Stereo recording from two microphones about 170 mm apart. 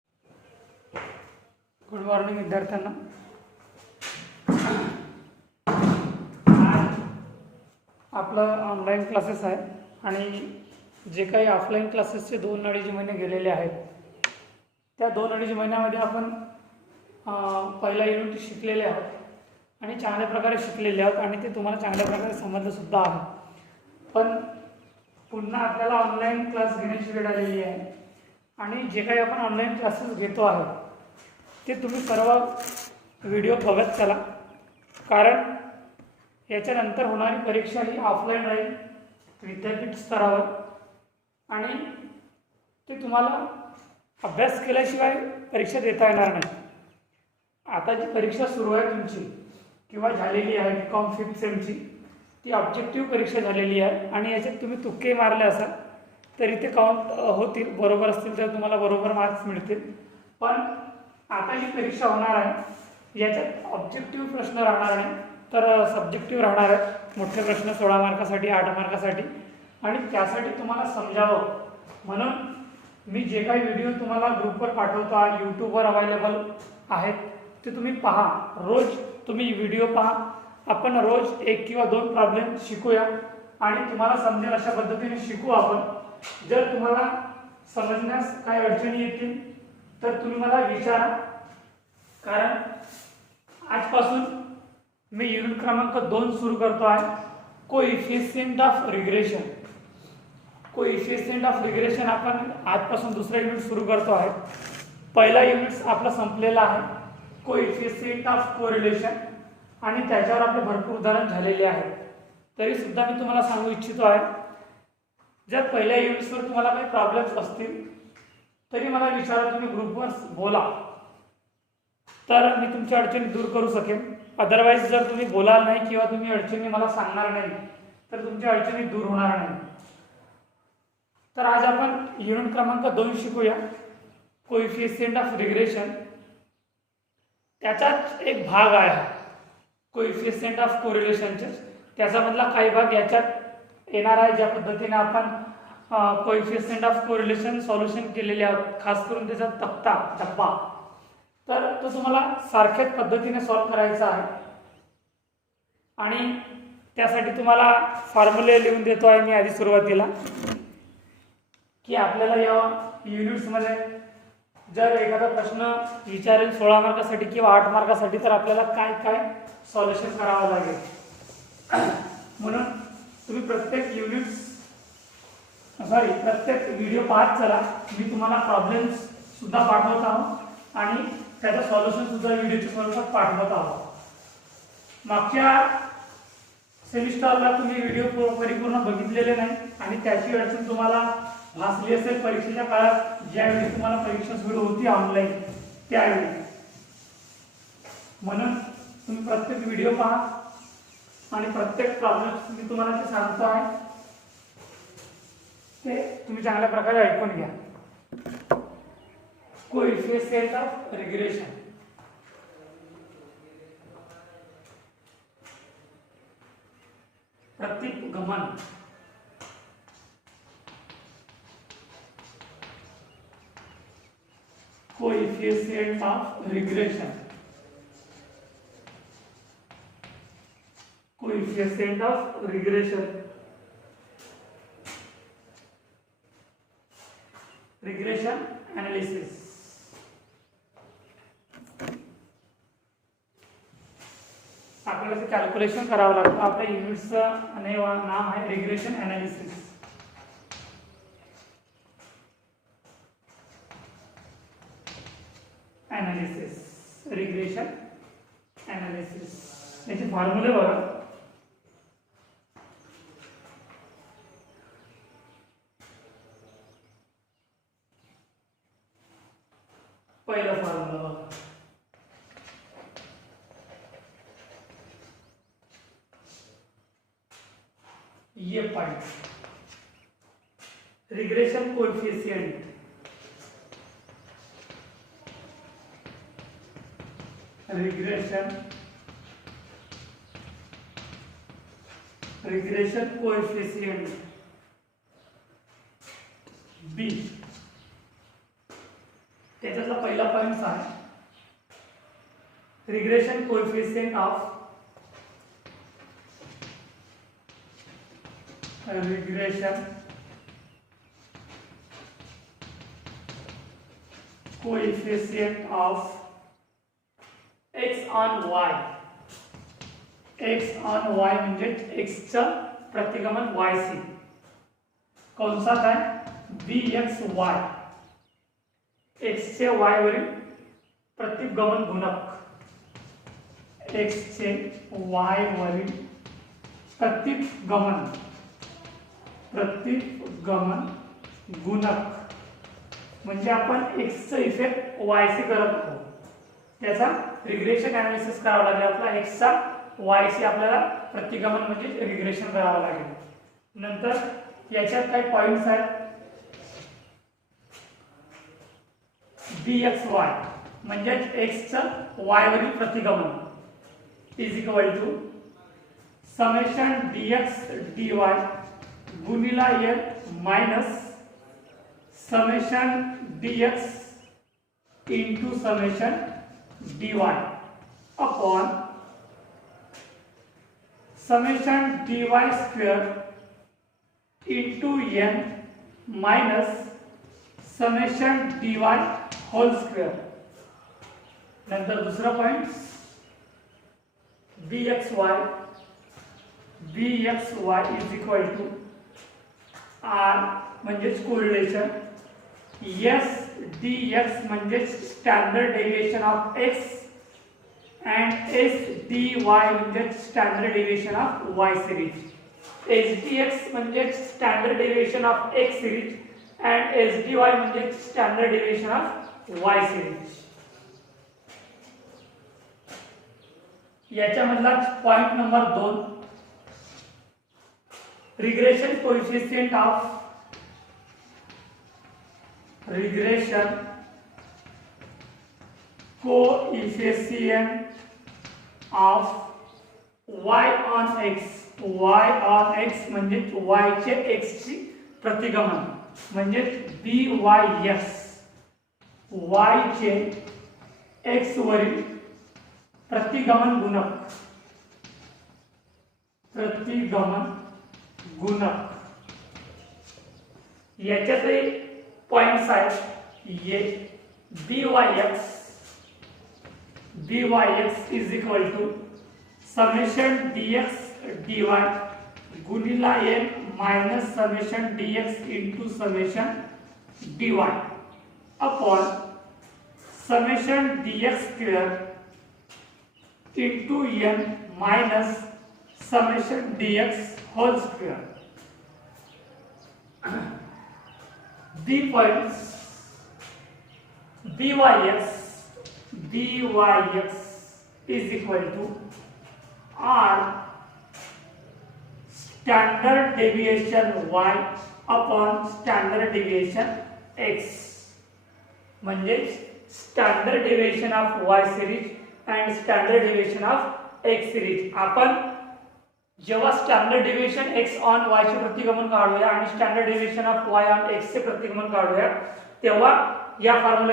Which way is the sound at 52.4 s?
25° left (ahead or behind).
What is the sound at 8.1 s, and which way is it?
Speech, 20° left (ahead or behind).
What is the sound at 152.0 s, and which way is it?
A woman's voice, 30° left (ahead or behind).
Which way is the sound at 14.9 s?
25° left (ahead or behind).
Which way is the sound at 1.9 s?
30° right (ahead or behind).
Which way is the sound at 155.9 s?
25° left (ahead or behind).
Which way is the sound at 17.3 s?
25° left (ahead or behind).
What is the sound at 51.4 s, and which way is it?
Speech, 15° left (ahead or behind).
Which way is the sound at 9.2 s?
Centre (ahead or behind).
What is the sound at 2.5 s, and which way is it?
A man's voice, 10° right (ahead or behind).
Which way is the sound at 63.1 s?
15° left (ahead or behind).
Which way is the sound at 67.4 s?
50° left (ahead or behind).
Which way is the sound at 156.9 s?
40° left (ahead or behind).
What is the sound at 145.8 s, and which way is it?
A man's voice, 5° left (ahead or behind).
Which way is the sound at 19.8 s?
40° left (ahead or behind).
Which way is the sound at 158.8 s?
45° left (ahead or behind).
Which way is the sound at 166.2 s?
40° left (ahead or behind).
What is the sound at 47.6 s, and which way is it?
Speech, 40° left (ahead or behind).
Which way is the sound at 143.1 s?
30° left (ahead or behind).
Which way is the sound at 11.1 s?
45° right (ahead or behind).